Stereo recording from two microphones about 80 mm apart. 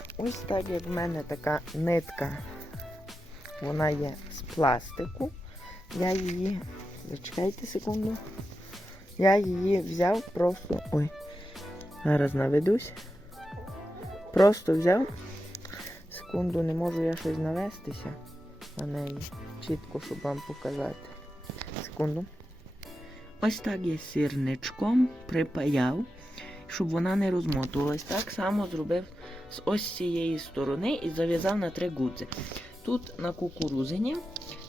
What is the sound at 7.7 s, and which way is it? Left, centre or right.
Speech, left.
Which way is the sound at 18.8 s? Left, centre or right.
Centre.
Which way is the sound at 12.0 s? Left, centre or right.
Centre.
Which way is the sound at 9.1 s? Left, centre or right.
Left.